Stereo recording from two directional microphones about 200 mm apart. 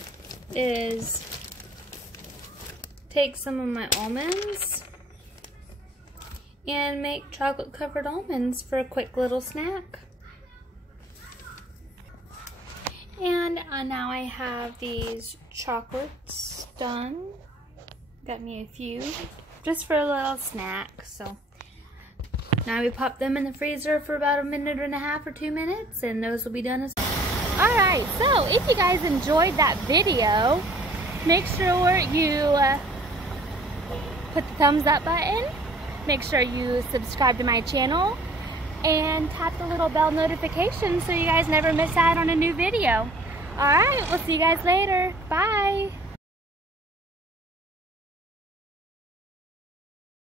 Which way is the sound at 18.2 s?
35° right (ahead or behind).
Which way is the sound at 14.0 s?
Centre (ahead or behind).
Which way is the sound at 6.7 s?
5° right (ahead or behind).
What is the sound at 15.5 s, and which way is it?
A woman's voice, 15° right (ahead or behind).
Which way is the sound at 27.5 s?
10° right (ahead or behind).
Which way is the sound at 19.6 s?
10° right (ahead or behind).